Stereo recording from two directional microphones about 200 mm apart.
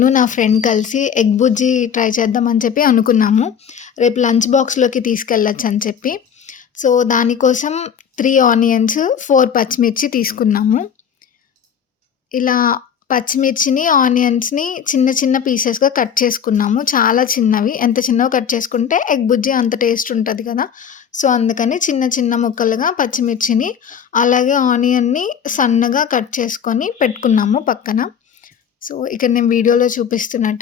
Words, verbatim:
నేను నా ఫ్రెండ్ కలిసి ఎగ్ బుజ్జి ట్రై చేద్దామని చెప్పి అనుకున్నాము. రేపు లంచ్ బాక్స్లోకి తీసుకెళ్ళచ్చు అని చెప్పి. సో దానికోసం త్రీ ఆనియన్స్, ఫోర్ పచ్చిమిర్చి తీసుకున్నాము. ఇలా పచ్చిమిర్చిని, ఆనియన్స్ని చిన్న చిన్న పీసెస్గా కట్ చేసుకున్నాము. చాలా చిన్నవి, ఎంత చిన్నవి కట్ చేసుకుంటే ఎగ్ బుజ్జి అంత టేస్ట్ ఉంటుంది కదా. సో అందుకని చిన్న చిన్న ముక్కలుగా పచ్చిమిర్చిని అలాగే ఆనియన్ని సన్నగా కట్ చేసుకొని పెట్టుకున్నాము పక్కన. సో ఇక్కడ నేను వీడియోలో చూపిస్తున్నట్టు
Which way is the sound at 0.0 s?
40° left (ahead or behind).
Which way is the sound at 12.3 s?
45° left (ahead or behind).